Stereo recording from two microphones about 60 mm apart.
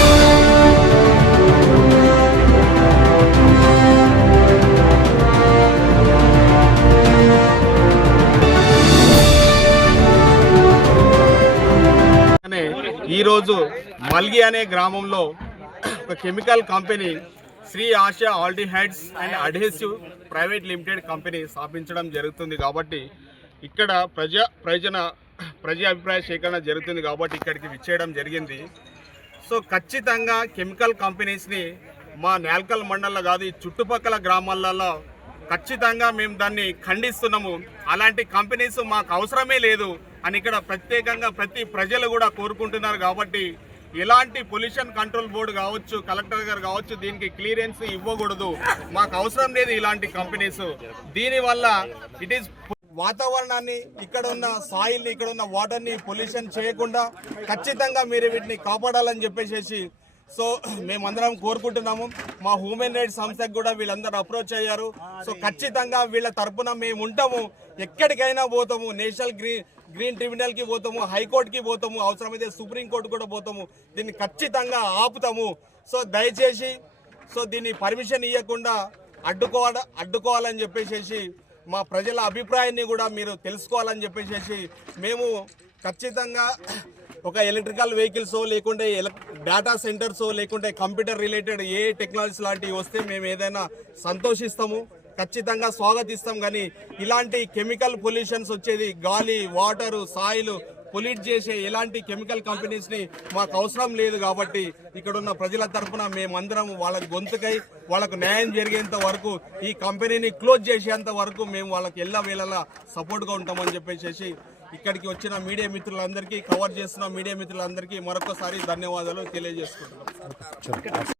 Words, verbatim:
ఈరోజు మల్గి అనే గ్రామంలో ఒక chemical company Shri Asha aldehydes and adhesive private limited company స్థాపించడం జరుగుతుంది. కాబట్టి ఇక్కడ ప్రజా ప్రయోజన ప్రజా అభిప్రాయ సేకరణ జరుగుతుంది కాబట్టి ఇక్కడికి విచ్చేయడం జరిగింది. సో ఖచ్చితంగా కెమికల్ కంపెనీస్ని మా నేల్కల్ మండలంలో కాదు ఈ చుట్టుపక్కల గ్రామాలలో ఖచ్చితంగా మేము దాన్ని ఖండిస్తున్నాము. అలాంటి కంపెనీస్ మాకు అవసరమే లేదు అని ఇక్కడ ప్రత్యేకంగా ప్రతి ప్రజలు కూడా కోరుకుంటున్నారు. కాబట్టి ఎలాంటి పొల్యూషన్ కంట్రోల్ బోర్డు కావచ్చు, కలెక్టర్ గారు కావచ్చు, దీనికి క్లియరెన్స్ ఇవ్వకూడదు. మాకు అవసరం లేదు ఇలాంటి కంపెనీస్. దీనివల్ల ఇట్ ఈస్ వాతావరణాన్ని, ఇక్కడ ఉన్న సాయిల్ని, ఇక్కడ ఉన్న వాటర్ని పొల్యూషన్ చేయకుండా ఖచ్చితంగా మీరు వీటిని కాపాడాలని చెప్పేసి సో మేమందరం కోరుకుంటున్నాము. మా హ్యూమన్ రైట్స్ సంస్థకు కూడా వీళ్ళందరూ అప్రోచ్ అయ్యారు. సో ఖచ్చితంగా వీళ్ళ తరపున మేము ఉంటాము, ఎక్కడికైనా పోతాము, నేషనల్ గ్రీన్ గ్రీన్ ట్రిబ్యునల్కి పోతాము, హైకోర్టుకి పోతాము, అవసరమైతే సుప్రీంకోర్టు కూడా పోతాము. దీన్ని ఖచ్చితంగా ఆపుతాము. సో దయచేసి సో దీన్ని పర్మిషన్ ఇవ్వకుండా అడ్డుకోవాల అడ్డుకోవాలని చెప్పేసి మా ప్రజల అభిప్రాయాన్ని కూడా మీరు తెలుసుకోవాలని చెప్పేసి మేము ఖచ్చితంగా ఒక ఎలక్ట్రికల్ వెహికల్స్ లేకుంటే డేటా సెంటర్స్ లేకుంటే కంప్యూటర్ రిలేటెడ్ ఏ టెక్నాలజీస్ లాంటివి వస్తే మేము ఏదైనా సంతోషిస్తాము, ఖచ్చితంగా స్వాగతిస్తాం. కానీ ఇలాంటి కెమికల్ పొల్యూషన్స్ వచ్చేది గాలి, వాటరు, సాయిల్ పొల్యూట్ చేసే ఇలాంటి కెమికల్ కంపెనీస్ని మాకు అవసరం లేదు. కాబట్టి ఇక్కడ ఉన్న ప్రజల తరఫున మేమందరం వాళ్ళ గొంతుకై వాళ్ళకు న్యాయం జరిగేంత వరకు, ఈ కంపెనీని క్లోజ్ చేసేంత వరకు మేము వాళ్ళకి ఎల్ల వేళలా సపోర్ట్గా ఉంటామని చెప్పేసి ఇక్కడికి వచ్చిన మీడియా మిత్రులందరికీ, కవర్ చేస్తున్న మీడియా మిత్రులందరికీ మరొకసారి ధన్యవాదాలు తెలియజేసుకుంటున్నాం.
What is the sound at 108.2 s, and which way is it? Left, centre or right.
A man's voice, left.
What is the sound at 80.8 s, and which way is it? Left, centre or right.
A man's voice, left.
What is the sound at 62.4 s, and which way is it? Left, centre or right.
Speech, left.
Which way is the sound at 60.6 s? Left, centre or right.
Left.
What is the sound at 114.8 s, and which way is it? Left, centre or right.
A man's voice, left.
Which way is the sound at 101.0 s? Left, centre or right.
Left.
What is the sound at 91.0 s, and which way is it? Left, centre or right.
A man's voice, left.